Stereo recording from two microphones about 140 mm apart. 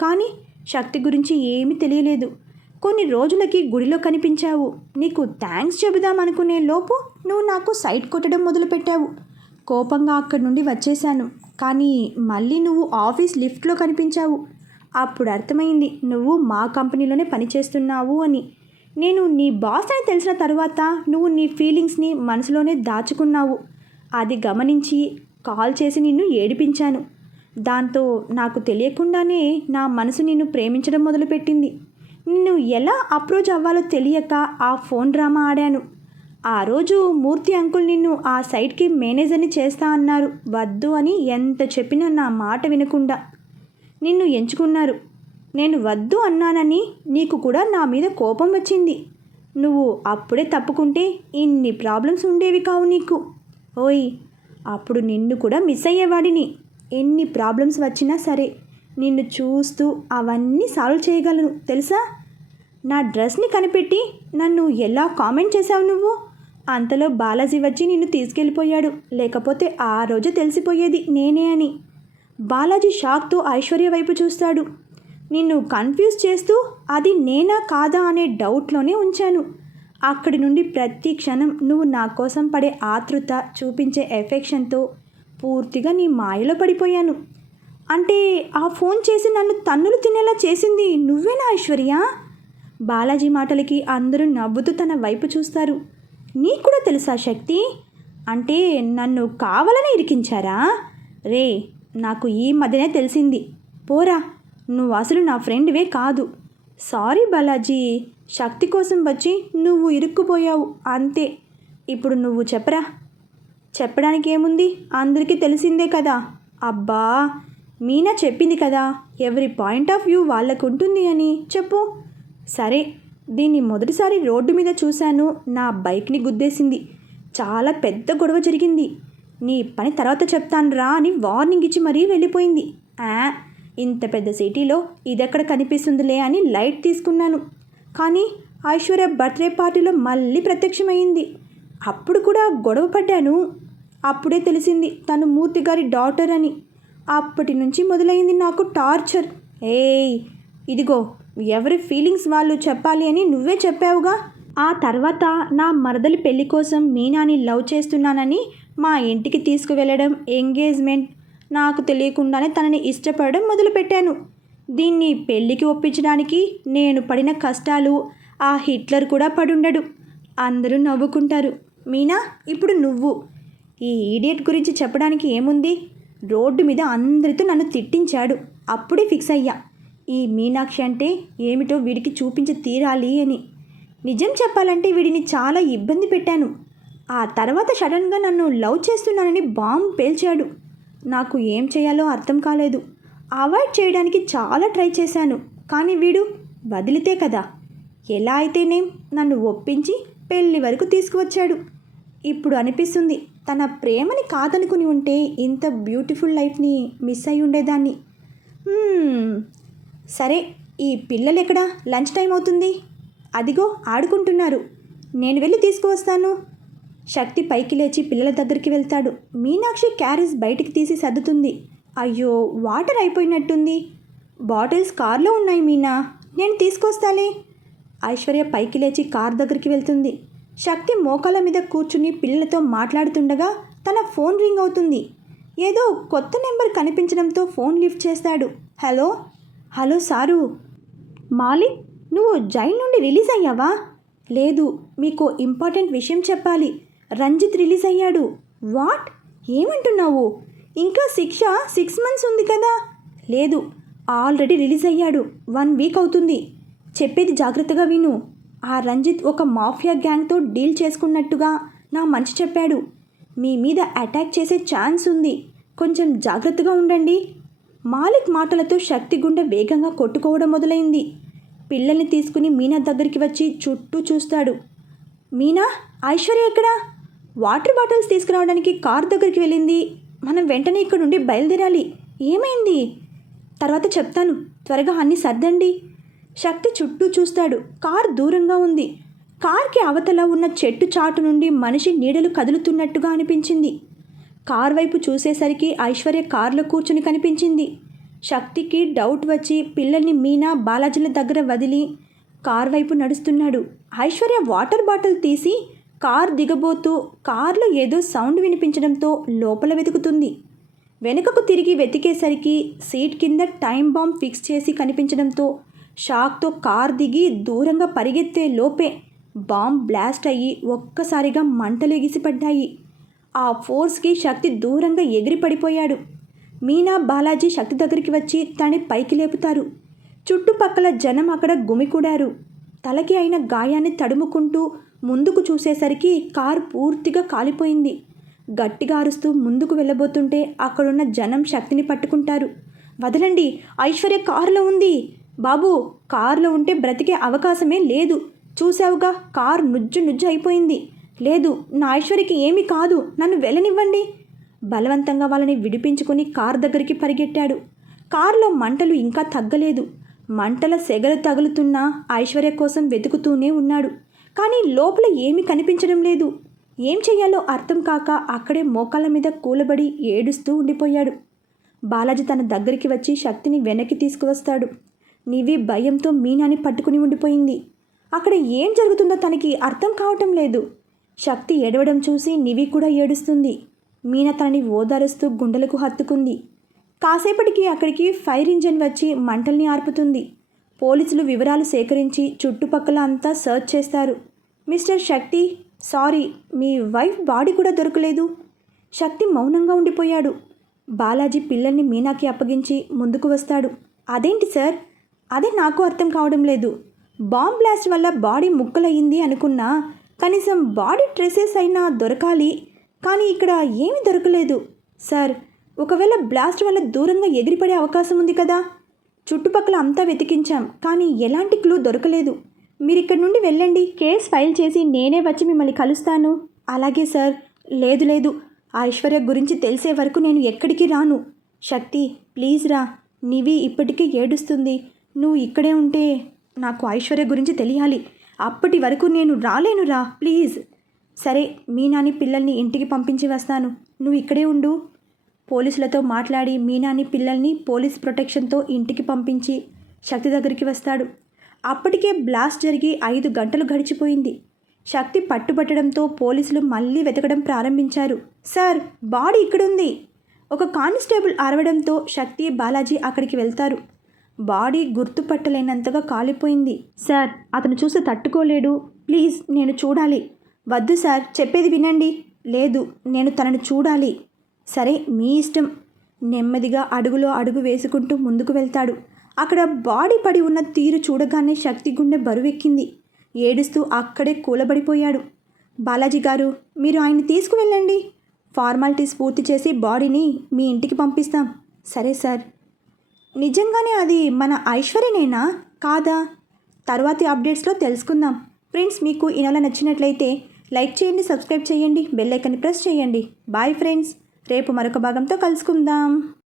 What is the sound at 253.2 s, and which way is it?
A woman's voice, 15° right (ahead or behind).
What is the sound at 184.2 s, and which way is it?
A woman's voice, 15° right (ahead or behind).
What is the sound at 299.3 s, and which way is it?
Speech, 10° right (ahead or behind).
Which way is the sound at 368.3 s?
15° right (ahead or behind).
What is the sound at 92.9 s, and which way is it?
A woman's voice, 15° right (ahead or behind).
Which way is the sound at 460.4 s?
15° right (ahead or behind).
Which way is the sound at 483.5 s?
15° right (ahead or behind).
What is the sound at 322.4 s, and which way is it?
A woman's voice, 15° right (ahead or behind).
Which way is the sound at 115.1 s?
15° right (ahead or behind).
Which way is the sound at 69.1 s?
15° right (ahead or behind).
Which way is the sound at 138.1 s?
15° right (ahead or behind).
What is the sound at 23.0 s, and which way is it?
A woman's voice, 10° right (ahead or behind).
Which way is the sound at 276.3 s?
15° right (ahead or behind).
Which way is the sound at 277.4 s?
10° right (ahead or behind).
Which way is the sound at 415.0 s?
15° right (ahead or behind).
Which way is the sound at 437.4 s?
10° right (ahead or behind).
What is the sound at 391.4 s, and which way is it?
A woman's voice, 15° right (ahead or behind).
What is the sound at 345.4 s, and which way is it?
A woman's voice, 10° right (ahead or behind).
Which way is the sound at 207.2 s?
20° right (ahead or behind).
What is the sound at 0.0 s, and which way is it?
A woman's voice, 15° right (ahead or behind).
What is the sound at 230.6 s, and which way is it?
A woman's voice, 20° right (ahead or behind).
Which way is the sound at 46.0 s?
10° right (ahead or behind).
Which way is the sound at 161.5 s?
10° right (ahead or behind).